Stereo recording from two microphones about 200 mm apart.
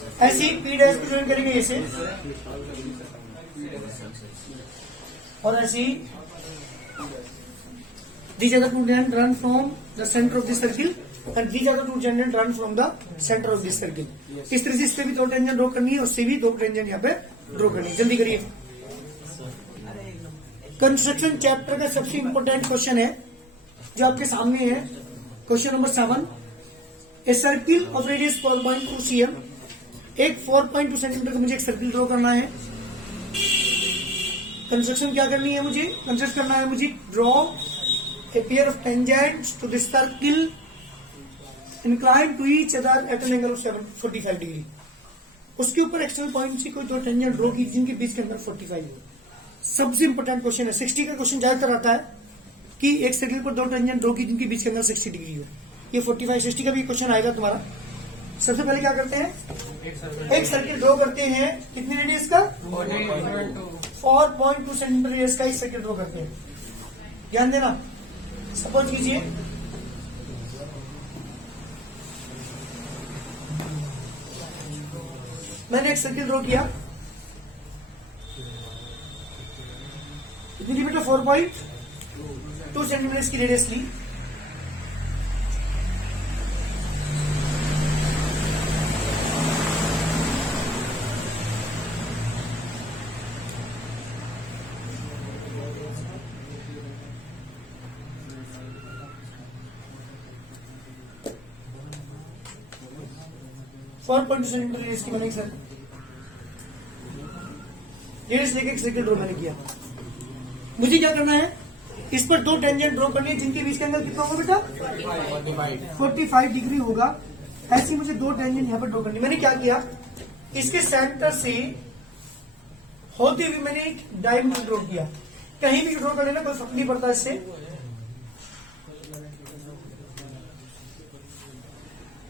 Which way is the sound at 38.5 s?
40° right (ahead or behind).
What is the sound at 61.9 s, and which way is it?
A woman's voice, 15° right (ahead or behind).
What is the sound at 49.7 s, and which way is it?
Speech, 45° right (ahead or behind).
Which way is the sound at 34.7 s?
45° right (ahead or behind).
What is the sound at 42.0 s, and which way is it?
A woman's voice, 45° right (ahead or behind).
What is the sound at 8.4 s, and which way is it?
Speech, 50° right (ahead or behind).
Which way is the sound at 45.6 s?
45° right (ahead or behind).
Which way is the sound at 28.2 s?
45° right (ahead or behind).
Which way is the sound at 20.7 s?
40° right (ahead or behind).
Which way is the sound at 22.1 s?
40° right (ahead or behind).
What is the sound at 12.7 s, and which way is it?
Speech, 45° right (ahead or behind).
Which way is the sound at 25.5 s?
55° right (ahead or behind).